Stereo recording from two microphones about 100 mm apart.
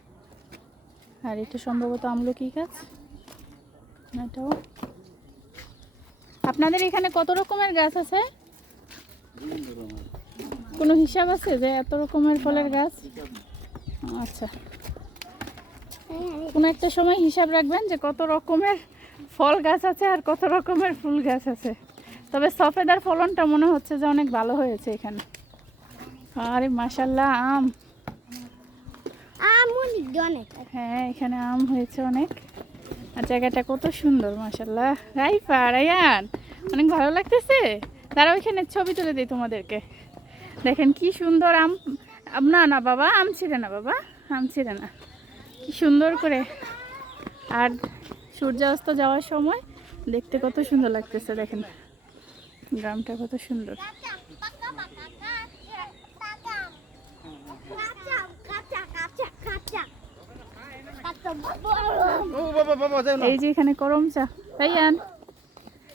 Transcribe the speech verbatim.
আর এটা সম্ভবত আমলকি গাছ, এটাও। আপনাদের এখানে কত রকমের গাছ আছে? কোনো হিসাব আছে যে এত রকমের ফলের গাছ? আচ্ছা, কোনো একটা সময় হিসাব রাখবেন যে কত রকমের ফল গাছ আছে আর কত রকমের ফুল গাছ আছে। তবে সফেদার ফলনটা মনে হচ্ছে যে অনেক ভালো হয়েছে এখানে। আরে মাশাআল্লাহ, আম আম অনেক, হ্যাঁ এখানে আম হয়েছে অনেক। আর জায়গাটা কত সুন্দর মাশাআল্লাহ। রাইফা, রায়ান, অনেক ভালো লাগতেছে। দাঁড়াও এখানে ছবি তুলে দিই তোমাদেরকে। দেখেন কি সুন্দর আম। না না বাবা, আম ছিঁড়ে না বাবা, আম ছিঁড়ে না। কি সুন্দর করে, আর সূর্যাস্ত যাওয়ার সময় দেখতে কত সুন্দর লাগতেছে। দেখেন গ্রামটা কত সুন্দর। এই যে এখানে করম চা, রায়ান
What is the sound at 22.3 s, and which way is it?
Speech, 10° left (ahead or behind).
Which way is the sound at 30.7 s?
10° right (ahead or behind).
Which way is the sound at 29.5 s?
55° right (ahead or behind).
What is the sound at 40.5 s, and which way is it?
Speech, 15° right (ahead or behind).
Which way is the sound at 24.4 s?
25° left (ahead or behind).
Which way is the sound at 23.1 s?
Centre (ahead or behind).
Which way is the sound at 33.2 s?
Centre (ahead or behind).